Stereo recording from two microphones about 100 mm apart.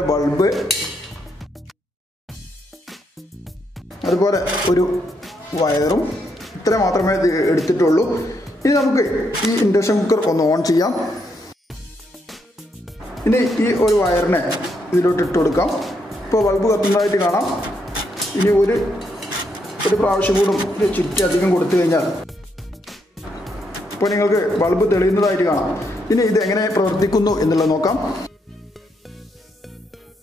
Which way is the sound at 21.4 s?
25° left (ahead or behind).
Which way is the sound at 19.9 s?
10° left (ahead or behind).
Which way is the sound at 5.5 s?
40° left (ahead or behind).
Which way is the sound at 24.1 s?
30° left (ahead or behind).